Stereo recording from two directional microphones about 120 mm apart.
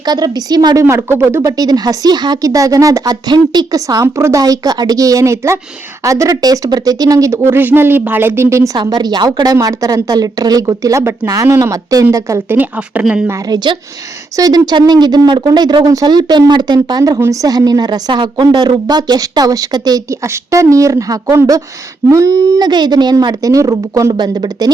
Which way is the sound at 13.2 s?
30° right (ahead or behind).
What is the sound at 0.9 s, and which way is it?
Speech, 20° right (ahead or behind).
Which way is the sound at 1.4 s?
30° right (ahead or behind).